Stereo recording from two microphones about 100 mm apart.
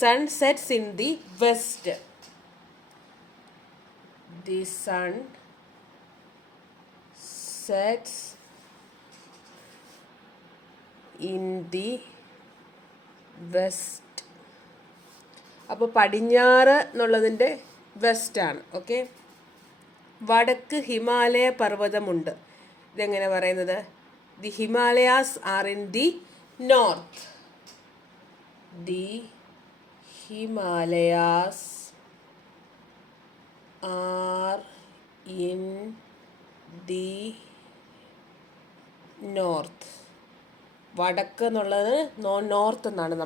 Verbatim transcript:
sun sets in the west. The sun sets in the west. അപ്പോൾ പടിഞ്ഞാറ് എന്നുള്ളതിൻ്റെ വെസ്റ്റാണ്. Okay, വടക്ക് ഹിമാലയ പർവ്വതമുണ്ട്. ഇതെങ്ങനെ പറയുന്നത്? The Himalayas are in the north. The Himalayas are in the north. വടക്ക് എന്നുള്ളത് നോ നോർത്ത് എന്നാണ് നമ്മൾ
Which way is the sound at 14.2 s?
25° left (ahead or behind).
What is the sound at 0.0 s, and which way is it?
Speech, 20° left (ahead or behind).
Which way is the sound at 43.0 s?
35° left (ahead or behind).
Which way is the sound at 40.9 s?
90° left.